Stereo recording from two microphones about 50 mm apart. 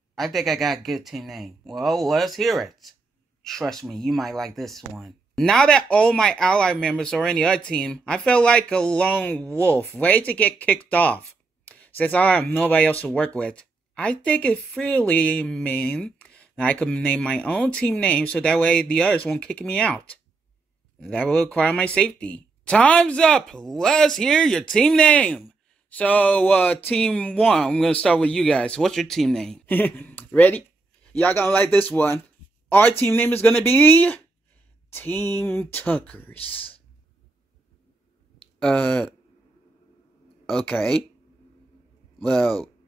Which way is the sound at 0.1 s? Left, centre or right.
Centre.